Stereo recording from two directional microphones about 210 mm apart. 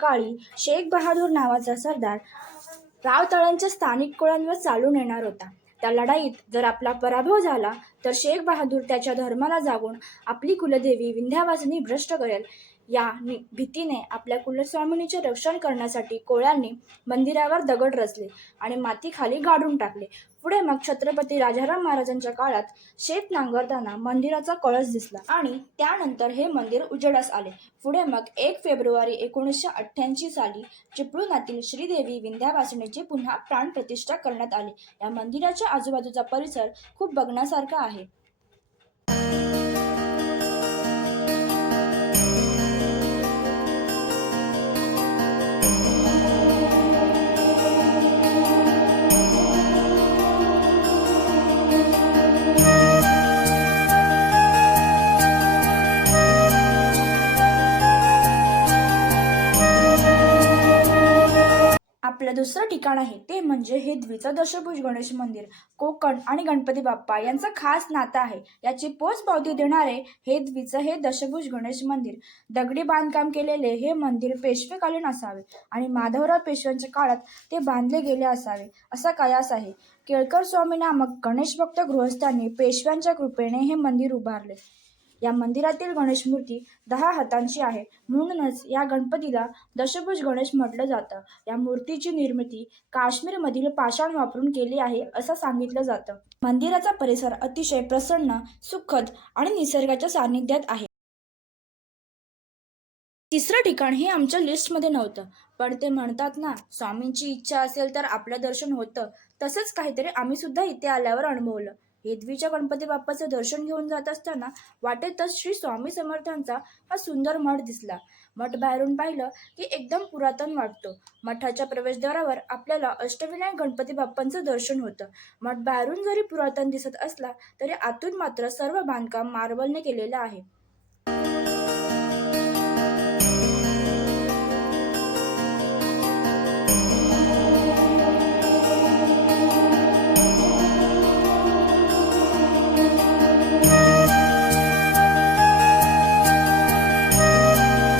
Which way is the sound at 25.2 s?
35° right (ahead or behind).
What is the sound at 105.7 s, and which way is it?
A woman's voice, 20° right (ahead or behind).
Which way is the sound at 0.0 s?
5° right (ahead or behind).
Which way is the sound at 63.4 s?
10° right (ahead or behind).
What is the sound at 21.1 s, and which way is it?
A woman's voice, 10° right (ahead or behind).